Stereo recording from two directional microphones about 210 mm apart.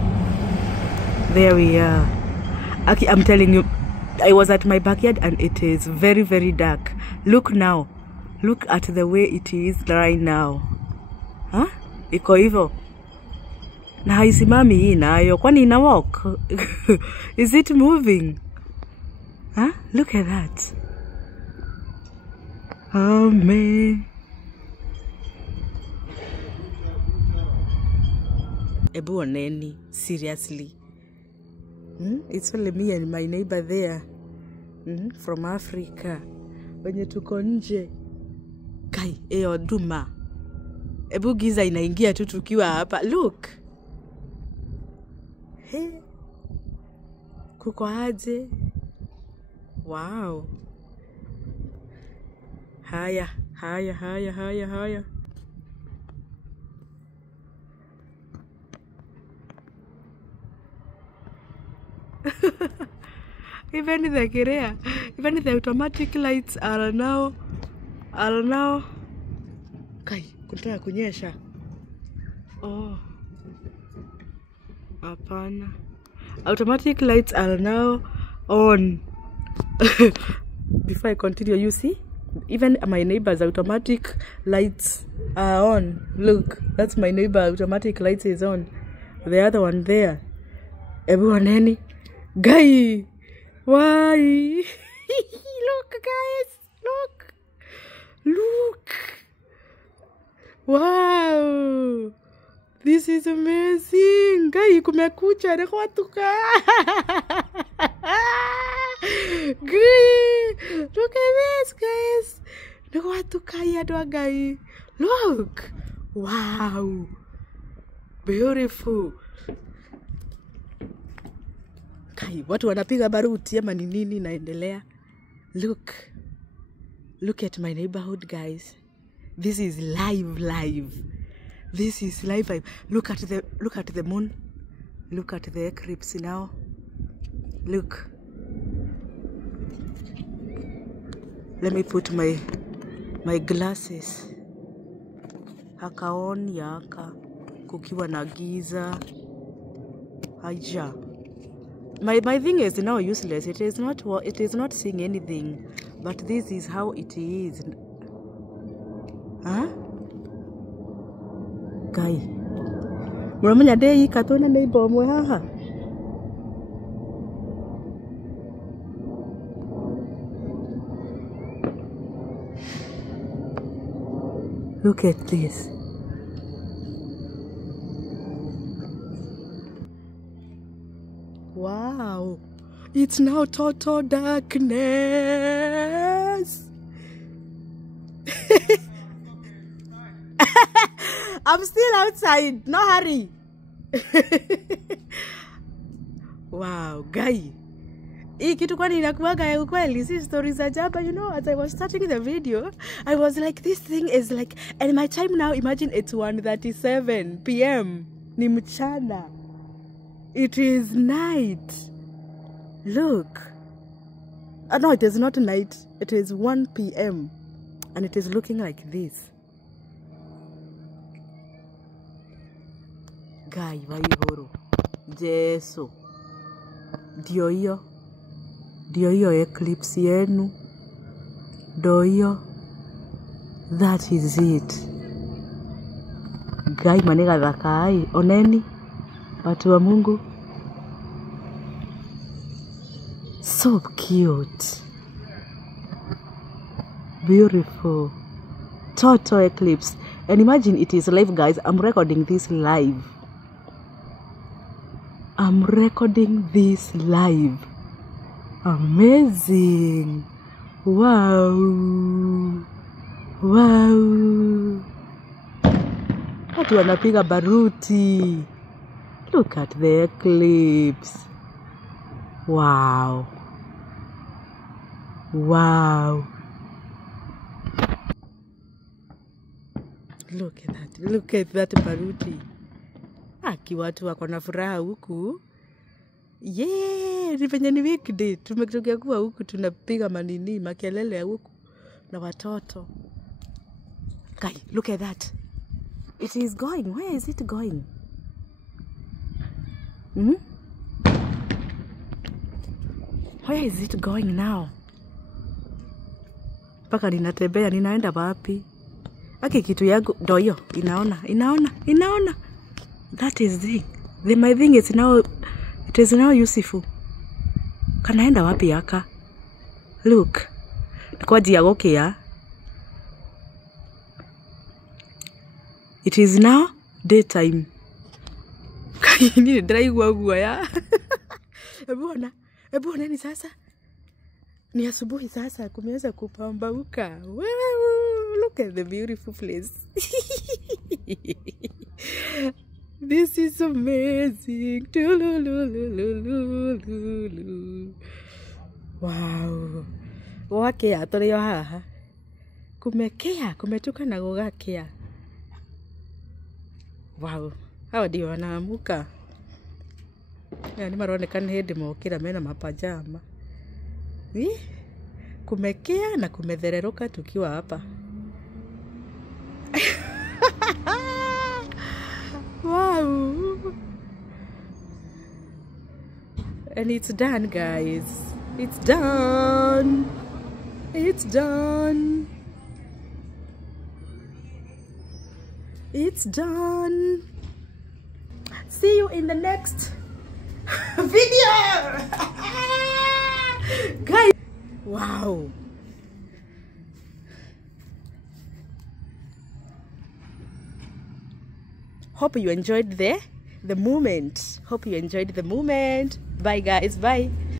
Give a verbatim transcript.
There we are. Okay, I'm telling you, I was at my backyard and it is very, very dark. Look now. Look at the way it is right now. Huh? Iko hivyo. Na haisimami hii nayo. Kwani ina walk? Is it moving? Huh? Look at that. Oh man. Ebu oneni, seriously. Hmm? It's only me and my neighbor there. Hmm? From Africa. Wenye tuko nje. Kai, eyo duma. Ebu giza inaingia tu tukiwa hapa. Look. Hey. Kuko aje. Wow. Haya, haya, haya, haya, haya. Even the Korea, even the automatic lights are now, are now. Kai, kunataka kunyesha. Oh. Hapana. Automatic lights are now on. Before I continue, you see? Even my neighbor's automatic lights are on. Look, that's my neighbor. Automatic lights is on. The other one there. Everyone, any guy. Why? Look, guys. Look. Look. Wow. This is amazing. Guy, kumekucha na kwatuka. Guy, look at this, guys. Na kwatuka ya doa guy. Look. Wow. Beautiful. Kai, watu wanapiga baruti ama ni nini inaendelea? Look. Look at my neighborhood, guys. This is live live. This is live live. Look at the look at the moon. Look at the eclipse now. Look. Let me put my my glasses. Hakaoni yaka kukiwa na giza. Haja. My my thing is now useless. It is not it is not seeing anything, but this is how it is. Huh? Guy. Muramanya day katona neighbor mwe haha. Look at this. Wow, it's now total darkness. I'm still outside, no hurry. Wow, guy. Hii kitu kwani inakuwaga ya ukweli, si stories za jaba, you know, as I was starting the video, I was like, this thing is like, and my time now, imagine it's one thirty-seven p m Ni mchana. It is night. Look. Uh, no, it is not night. It is one p m And it is looking like this. Ngai wa iguru Jesu ndio hiyo ndio hiyo eclipse yenu ndio hiyo that is it Ngai manega dhakai oneni watu wa Mungu so cute beautiful total eclipse and imagine it is live guys. I'm recording this live I'm recording this live amazing wow wow watu wanapiga baruti look at the eclipse wow wow look at that look at that baruti aki watu wako na furaha huku yeah ni venye ni weekday tumekitokea kuwa huku tunapiga manini makelele huku na watoto guy look at that it is going where is it going hmm where is it going now paka ninatembea ninaenda wapi aki kitu yangu ndio hiyo inaona inaona inaona that is the the my thing is now it is now useful kanaenda wapi yaka look kwa jia gokia it is now daytime kaini ndaigwa gwa ya ebona ebona ni sasa ni asubuhi sasa kumeweza kupambauka wow look at the beautiful place this is amazing wow wake atorio haha kumekea kumetuka na gogakea wow hawa ndio wanaamuka yani maronekana hedi mokira mena mapajama eh kumekea na kumedhereruka tukiwa hapa wow and it's done guys it's done it's done it's done see you in the next video guys wow hope you enjoyed the the moment hope you enjoyed the moment bye guys bye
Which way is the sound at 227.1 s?
15° left (ahead or behind).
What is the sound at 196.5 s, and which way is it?
Speech, centre (ahead or behind).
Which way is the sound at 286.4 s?
5° left (ahead or behind).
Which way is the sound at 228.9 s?
15° left (ahead or behind).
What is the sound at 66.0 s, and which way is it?
Speech, 5° left (ahead or behind).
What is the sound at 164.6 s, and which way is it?
Speech, 30° left (ahead or behind).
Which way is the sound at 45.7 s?
15° left (ahead or behind).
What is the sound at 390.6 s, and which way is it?
A woman's voice, 10° left (ahead or behind).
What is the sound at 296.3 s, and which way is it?
Speech, 15° left (ahead or behind).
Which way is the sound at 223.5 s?
5° left (ahead or behind).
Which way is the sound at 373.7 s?
10° left (ahead or behind).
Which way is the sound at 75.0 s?
15° left (ahead or behind).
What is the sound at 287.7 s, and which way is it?
A woman's voice, 5° left (ahead or behind).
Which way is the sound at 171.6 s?
45° left (ahead or behind).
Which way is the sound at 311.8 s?
10° left (ahead or behind).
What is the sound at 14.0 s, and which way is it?
Speech, 10° left (ahead or behind).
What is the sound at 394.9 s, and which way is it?
Music, 5° left (ahead or behind).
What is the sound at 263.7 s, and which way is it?
Music, 20° left (ahead or behind).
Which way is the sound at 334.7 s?
5° left (ahead or behind).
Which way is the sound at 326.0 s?
15° left (ahead or behind).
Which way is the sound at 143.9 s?
5° left (ahead or behind).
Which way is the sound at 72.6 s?
15° left (ahead or behind).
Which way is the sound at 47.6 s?
10° left (ahead or behind).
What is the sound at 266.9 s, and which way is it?
Speech, 20° left (ahead or behind).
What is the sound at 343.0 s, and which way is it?
Music, 5° left (ahead or behind).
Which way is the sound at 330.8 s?
10° left (ahead or behind).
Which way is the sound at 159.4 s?
5° left (ahead or behind).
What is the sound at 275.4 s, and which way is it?
Speech, 20° left (ahead or behind).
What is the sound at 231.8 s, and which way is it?
Speech, 15° left (ahead or behind).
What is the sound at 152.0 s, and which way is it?
Speech, 5° left (ahead or behind).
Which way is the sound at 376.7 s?
5° left (ahead or behind).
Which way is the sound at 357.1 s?
Centre (ahead or behind).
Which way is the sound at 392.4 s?
5° left (ahead or behind).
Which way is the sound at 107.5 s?
Centre (ahead or behind).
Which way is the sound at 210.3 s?
10° left (ahead or behind).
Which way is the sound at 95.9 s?
5° left (ahead or behind).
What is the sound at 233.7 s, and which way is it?
Speech, 15° left (ahead or behind).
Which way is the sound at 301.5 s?
35° right (ahead or behind).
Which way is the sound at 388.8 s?
5° left (ahead or behind).